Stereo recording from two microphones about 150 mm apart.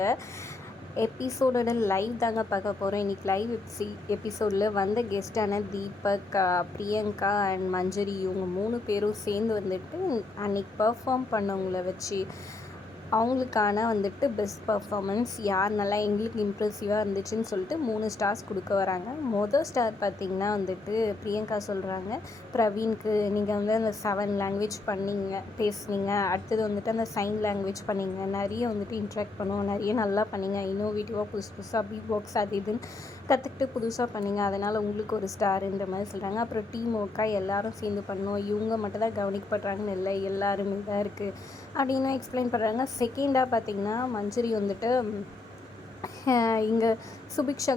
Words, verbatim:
எபிசோடோட லைவ் தாங்க பார்க்க போகிறோம். இன்றைக்கி லைவ் எப்சி எபிசோடில் வந்த கெஸ்டான தீபக், பிரியங்கா அண்ட் மஞ்சரி இவங்க மூணு பேரும் சேர்ந்து வந்துட்டு அன்றைக்கி பர்ஃபார்ம் பண்ணவங்கள வச்சு அவங்களுக்கான வந்துட்டு பெஸ்ட் பர்ஃபார்மன்ஸ் யார் நல்லா எங்களுக்கு இம்ப்ரெசிவாக இருந்துச்சுன்னு சொல்லிட்டு மூணு ஸ்டார்ஸ் கொடுக்க வராங்க. மொதல் ஸ்டார் பார்த்திங்கன்னா வந்துட்டு பிரியங்கா சொல்கிறாங்க, பிரவீனுக்கு நீங்கள் வந்து அந்த செவன் லாங்குவேஜ் பண்ணிங்க பேசுனீங்க, அடுத்தது வந்துட்டு அந்த சைன் லாங்குவேஜ் பண்ணிங்க, நிறைய வந்துட்டு இன்ட்ராக்ட் பண்ணுவோம், நிறைய நல்லா பண்ணிங்க, இன்னோவேட்டிவாக புதுசு புதுசாக பீட் பாக்ஸ் அது இதுன்னு கற்றுக்கிட்டு புதுசாக பண்ணிங்க, அதனால் உங்களுக்கு ஒரு ஸ்டாருன்ற மாதிரி சொல்கிறாங்க. அப்புறம் டீம் ஒர்க்கா எல்லோரும் சேர்ந்து பண்ணோம், இவங்க மட்டும் தான் கவனிக்கப்படுறாங்கன்னு இல்லை, எல்லாருமே தான் இருக்குது அப்படின்னு எக்ஸ்பிளைன் பண்ணுறாங்க. செகண்டாக பார்த்திங்கன்னா மஞ்சரி வந்துட்டு இங்கே சுபிக்ஷா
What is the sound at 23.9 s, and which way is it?
A woman's voice, 20° left (ahead or behind).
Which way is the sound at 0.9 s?
20° left (ahead or behind).